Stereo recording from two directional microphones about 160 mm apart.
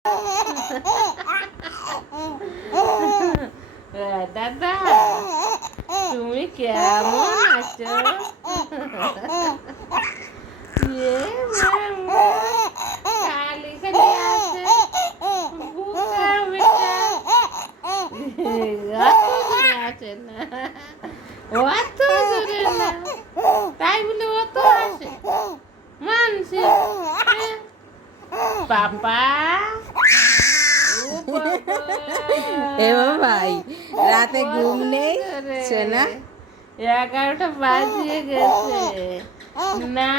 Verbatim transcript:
দাদা তুমি কেমন আছো? খালি খালি আছে বুকা বেটা আছে না, অত দূরে না, তাই বলে অত আসে মানছে। পাপা এ ভাই রাতে ঘুম নেই না, এগারোটা বাজিয়ে গেছে না।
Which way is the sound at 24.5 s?
15° left (ahead or behind).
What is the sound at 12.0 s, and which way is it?
Laughter, 15° left (ahead or behind).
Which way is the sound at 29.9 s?
15° left (ahead or behind).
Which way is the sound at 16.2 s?
Centre (ahead or behind).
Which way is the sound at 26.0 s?
Centre (ahead or behind).